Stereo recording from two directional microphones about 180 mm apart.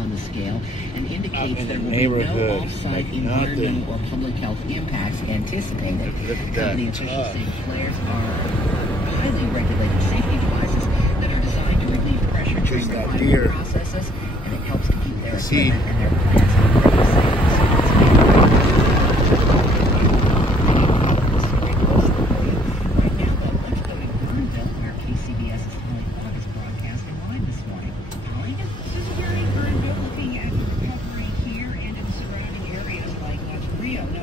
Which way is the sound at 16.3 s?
30° left (ahead or behind).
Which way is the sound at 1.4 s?
35° left (ahead or behind).